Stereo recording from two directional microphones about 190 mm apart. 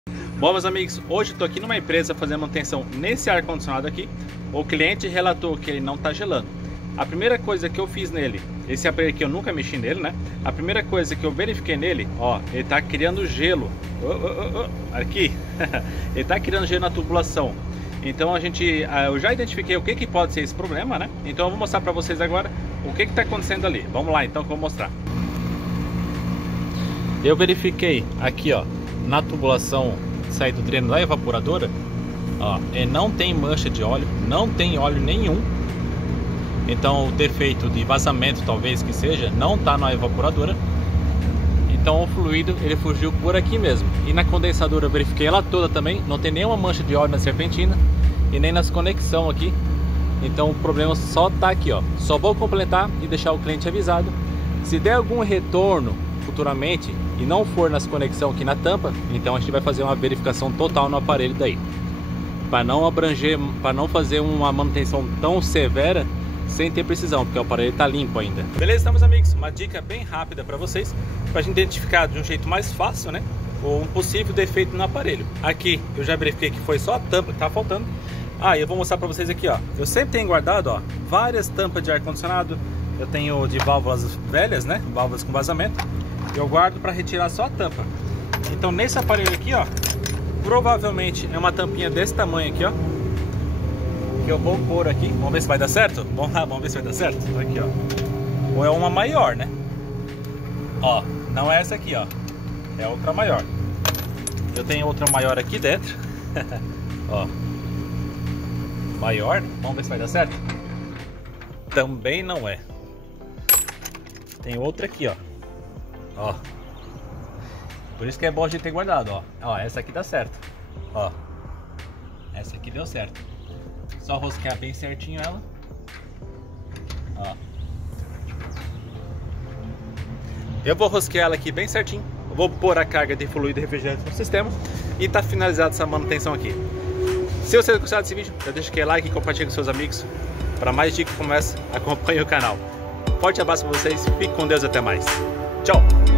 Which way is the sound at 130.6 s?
5° left (ahead or behind).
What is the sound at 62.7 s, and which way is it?
Speech, centre (ahead or behind).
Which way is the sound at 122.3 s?
45° right (ahead or behind).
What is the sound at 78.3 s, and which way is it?
Speech, 5° left (ahead or behind).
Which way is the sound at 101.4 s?
20° left (ahead or behind).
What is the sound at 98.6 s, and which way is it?
Speech, centre (ahead or behind).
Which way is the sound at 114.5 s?
20° right (ahead or behind).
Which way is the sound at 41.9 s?
5° right (ahead or behind).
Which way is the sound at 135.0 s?
Centre (ahead or behind).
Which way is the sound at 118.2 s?
10° left (ahead or behind).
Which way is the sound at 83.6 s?
15° left (ahead or behind).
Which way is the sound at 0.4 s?
5° right (ahead or behind).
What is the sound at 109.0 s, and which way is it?
Speech, 10° left (ahead or behind).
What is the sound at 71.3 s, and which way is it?
Speech, 5° right (ahead or behind).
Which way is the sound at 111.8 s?
10° right (ahead or behind).